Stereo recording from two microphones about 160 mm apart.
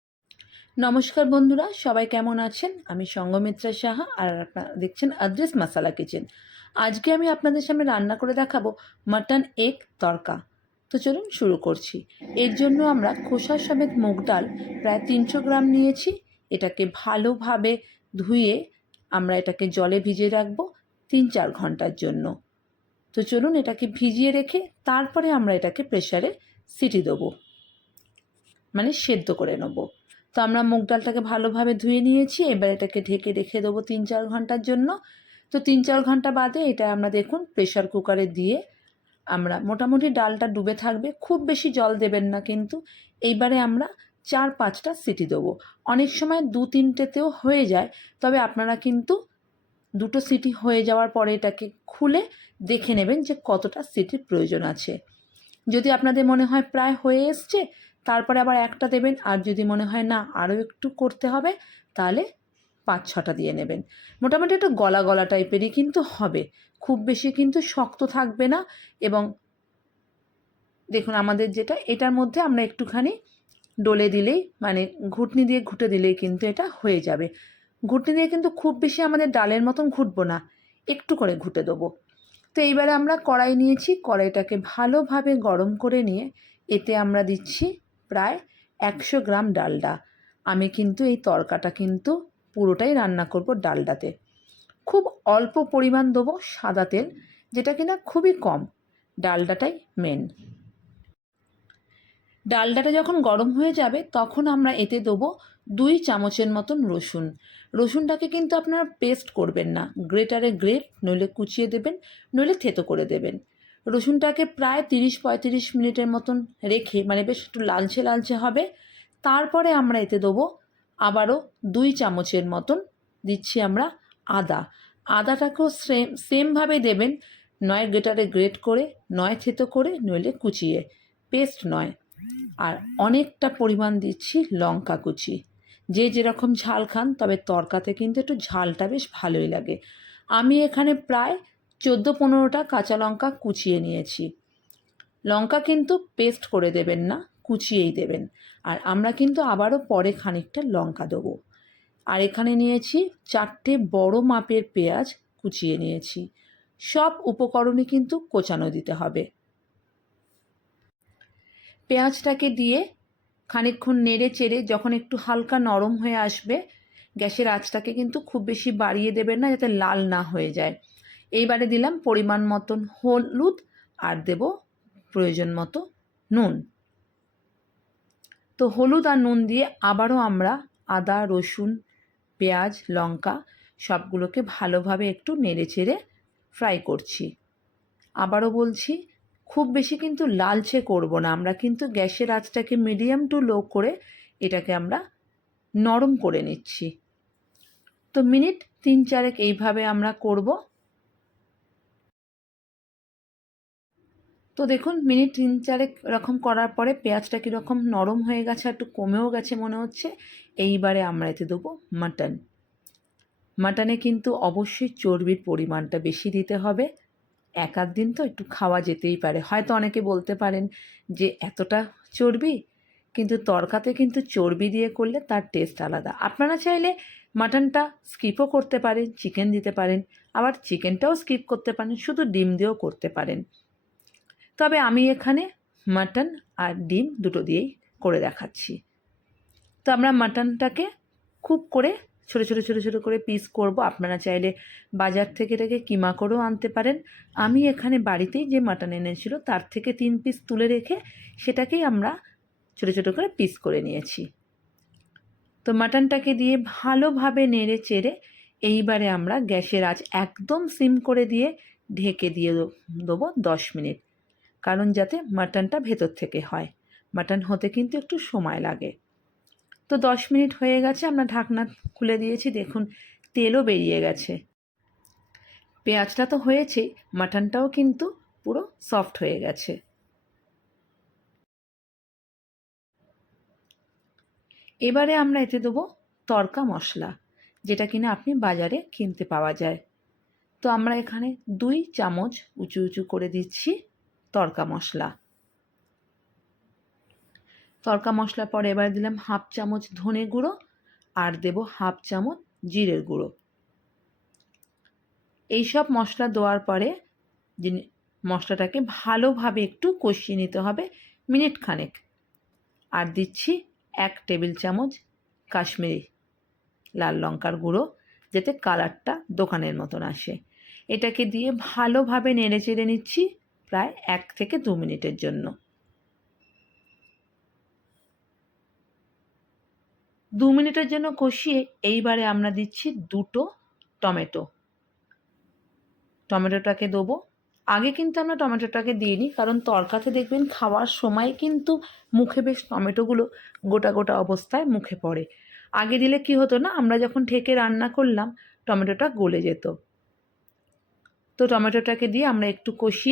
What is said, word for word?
নমস্কার বন্ধুরা, সবাই কেমন আছেন? আমি সঙ্গমিত্রা সাহা আর আপনারা দেখছেন আদ্রেস মশালা কিচেন। আজকে আমি আপনাদের সামনে রান্না করে দেখাবো মাটন এগ তড়কা। তো চলুন শুরু করছি। এর জন্য আমরা খোসা সমেত মুগ ডাল প্রায় তিনশো গ্রাম নিয়েছি। এটাকে ভালোভাবে ধুয়ে আমরা এটাকে জলে ভিজিয়ে রাখবো তিন চার ঘন্টার জন্য। তো চলুন এটাকে ভিজিয়ে রেখে তারপরে আমরা এটাকে প্রেসারে সিটি দেবো, মানে সেদ্ধ করে নেব। তো আমরা মুগ ডালটাকে ভালোভাবে ধুয়ে নিয়েছি, এবার এটাকে ঢেকে রেখে দেবো তিন চার ঘন্টার জন্য। তো তিন চার ঘন্টা বাদে এটা আমরা দেখুন প্রেশার কুকারে দিয়ে আমরা মোটামুটি ডালটা ডুবে থাকবে, খুব বেশি জল দেবেন না কিন্তু। এইবারে আমরা চার পাঁচটা সিটি দেবো। অনেক সময় দু তিনটেতেও হয়ে যায়, তবে আপনারা কিন্তু দুটো সিটি হয়ে যাওয়ার পরে এটাকে খুলে দেখে নেবেন যে কতটা সিটির প্রয়োজন আছে। যদি আপনাদের মনে হয় প্রায় হয়ে এসছে তারপরে আবার একটা দেবেন, আর যদি মনে হয় না আরও একটু করতে হবে তাহলে পাঁচ ছটা দিয়ে নেবেন। মোটামুটি একটু গলা গলা টাইপেরই কিন্তু হবে, খুব বেশি কিন্তু শক্ত থাকবে না। এবং দেখুন আমাদের যেটা এটার মধ্যে আমরা একটুখানি ডলে দিলেই, মানে ঘুটনি দিয়ে ঘুটে দিলেই কিন্তু এটা হয়ে যাবে। ঘুটনি দিয়ে কিন্তু খুব বেশি আমাদের ডালের মতন ঘুটবো না, একটু করে ঘুটে দেবো। তো এইবারে আমরা কড়াই নিয়েছি, কড়াইটাকে ভালোভাবে গরম করে নিয়ে এতে আমরা দিচ্ছি প্রায় একশো গ্রাম ডালডা। আমি কিন্তু এই তড়কাটা কিন্তু পুরোটাই রান্না করব ডালডাতে। খুব অল্প পরিমাণ দেবো সাদা তেল, যেটা কিনা খুবই কম, ডালডাটাই মেন। ডালডাটা যখন গরম হয়ে যাবে তখন আমরা এতে দেবো দুই চামচের মতন রসুন। রসুনটাকে কিন্তু আপনারা পেস্ট করবেন না, গ্রেটারে গ্রেট নইলে কুচিয়ে দেবেন, নইলে থেতো করে দেবেন। রসুনটাকে প্রায় তিরিশ পঁয়ত্রিশ মিনিটের মতন রেখে, মানে বেশ একটু লালচে লালচে হবে, তারপরে আমরা এতে দেবো আবারও দুই চামচের মতন দিচ্ছি আমরা আদা। আদাটাকেও সেম সেমভাবে দেবেন, নয় গ্রেটারে গ্রেট করে, নয় থেতো করে, নইলে কুচিয়ে, পেস্ট নয়। আর অনেকটা পরিমাণ দিচ্ছি লঙ্কা কুচি। যে যেরকম ঝাল খান, তবে তড়কাতে কিন্তু একটু ঝালটা বেশ ভালোই লাগে। আমি এখানে প্রায় চোদ্দো পনেরোটা কাঁচা লঙ্কা কুচিয়ে নিয়েছি। লঙ্কা কিন্তু পেস্ট করে দেবেন না, কুচিয়েই দেবেন। আর আমরা কিন্তু আবারও পরে খানিকটা লঙ্কা দেবো। আর এখানে নিয়েছি চারটে বড় মাপের পেঁয়াজ কুচিয়ে নিয়েছি। সব উপকরণই কিন্তু কোচানো দিতে হবে। পেঁয়াজটাকে দিয়ে খানিকক্ষণ নেড়ে চেড়ে যখন একটু হালকা নরম হয়ে আসবে, গ্যাসের আঁচটাকে কিন্তু খুব বেশি বাড়িয়ে দেবেন না, যাতে লাল না হয়ে যায়। এইবারে দিলাম পরিমাণ মতন হলুদ আর দেব প্রয়োজন মতো নুন। তো হলুদ আর নুন দিয়ে আবারও আমরা আদা, রসুন, পেঁয়াজ, লঙ্কা সবগুলোকে ভালোভাবে একটু নেড়ে চেড়ে ফ্রাই করছি। আবারও বলছি, খুব বেশি কিন্তু লালচে করব না, আমরা কিন্তু গ্যাসের আঁচটাকে মিডিয়াম টু লো করে এটাকে আমরা নরম করে নিচ্ছি। তো মিনিট তিন চারেক এইভাবে আমরা করব। তো দেখুন মিনিট তিন চারেক এরকম করার পরে পেঁয়াজটা কীরকম নরম হয়ে গেছে, একটু কমেও গেছে মনে হচ্ছে। এইবারে আমরা এতে দেবো মাটন। মাটনে কিন্তু অবশ্যই চর্বির পরিমাণটা বেশি দিতে হবে। এক আধ দিন তো একটু খাওয়া যেতেই পারে। হয়তো অনেকে বলতে পারেন যে এতটা চর্বি, কিন্তু তরকাতে কিন্তু চর্বি দিয়ে করলে তার টেস্ট আলাদা। আপনারা চাইলে মাটনটা স্কিপও করতে পারেন, চিকেন দিতে পারেন, আবার চিকেনটাও স্কিপ করতে পারেন, শুধু ডিম দিয়েও করতে পারেন। তবে আমি এখানে মাটন আর ডিম দুটো দিয়েই করে দেখাচ্ছি। তো আমরা মাটনটাকে খুব করে ছোটো ছোটো ছোটো ছোটো করে পিস করব। আপনারা চাইলে বাজার থেকে এটাকে কিমা করেও আনতে পারেন। আমি এখানে বাড়িতেই যে মাটন এনেছিল তার থেকে তিন পিস তুলে রেখে সেটাকেই আমরা ছোটো ছোটো করে পিস করে নিয়েছি। তো মাটনটাকে দিয়ে ভালোভাবে নেড়ে চেড়ে এইবারে আমরা গ্যাসের আঁচ একদম সিম করে দিয়ে ঢেকে দিয়ে দেবো দশ মিনিট, কারণ যাতে মাটনটা ভেতর থেকে হয়। মাটন হতে কিন্তু একটু সময় লাগে। তো দশ মিনিট হয়ে গেছে, আমরা ঢাকনা খুলে দিয়েছি। দেখুন তেলও বেরিয়ে গেছে। পেঁয়াজটা তো হয়েছে, মাটনটাও কিন্তু পুরো সফট হয়ে গেছে। এবারে আমরা এতে দেবো তড়কা মশলা, যেটা কিনা আপনি বাজারে কিনতে পাওয়া যায়। তো আমরা এখানে দুই চামচ উঁচু উঁচু করে দিচ্ছি তড়কা মশলা। তড়কা মশলা পরে এবার দিলাম হাফ চামচ ধনে গুঁড়ো আর দেব হাফ চামচ জিরের গুঁড়ো। এইসব মশলা দেওয়ার পরে মশলাটাকে ভালোভাবে একটু কষিয়ে নিতে হবে মিনিট খানেক। আর দিচ্ছি এক টেবিল চামচ কাশ্মীরি লাল লঙ্কার গুঁড়ো, যাতে কালারটা দোকানের মতন আসে। এটাকে দিয়ে ভালোভাবে নেড়ে চেড়ে নিচ্ছি প্রায় এক থেকে দু মিনিটের জন্য। দু মিনিটের জন্য কষিয়ে এইবারে আমরা দিচ্ছি দুটো টমেটো। টমেটোটাকে দেবো। আগে কিন্তু আমরা টমেটোটাকে দিইনি, কারণ তরকাতে দেখবেন খাওয়ার সময় কিন্তু মুখে বেশ টমেটোগুলো গোটা গোটা অবস্থায় মুখে পড়ে। আগে দিলে কি হতো না, আমরা যখন ঢেকে রান্না করলাম টমেটোটা গলে যেত। তো টমেটোটাকে দিয়ে আমরা একটু কষিয়ে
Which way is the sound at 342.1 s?
20° left (ahead or behind).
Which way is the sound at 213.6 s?
15° left (ahead or behind).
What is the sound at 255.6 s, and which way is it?
Speech, 15° left (ahead or behind).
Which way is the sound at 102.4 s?
35° left (ahead or behind).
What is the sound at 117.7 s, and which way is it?
A woman's voice, 30° left (ahead or behind).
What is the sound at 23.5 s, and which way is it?
Speech, 30° left (ahead or behind).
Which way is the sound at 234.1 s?
15° left (ahead or behind).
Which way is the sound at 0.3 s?
30° left (ahead or behind).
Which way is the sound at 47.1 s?
25° left (ahead or behind).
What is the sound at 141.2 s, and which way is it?
Speech, 30° left (ahead or behind).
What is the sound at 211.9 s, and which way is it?
Speech, 15° left (ahead or behind).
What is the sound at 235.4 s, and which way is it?
A woman's voice, 15° left (ahead or behind).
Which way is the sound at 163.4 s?
20° left (ahead or behind).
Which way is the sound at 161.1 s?
25° left (ahead or behind).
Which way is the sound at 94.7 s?
20° left (ahead or behind).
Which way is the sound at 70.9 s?
15° left (ahead or behind).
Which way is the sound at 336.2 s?
10° left (ahead or behind).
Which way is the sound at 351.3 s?
10° left (ahead or behind).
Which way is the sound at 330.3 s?
10° left (ahead or behind).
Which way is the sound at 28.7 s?
25° left (ahead or behind).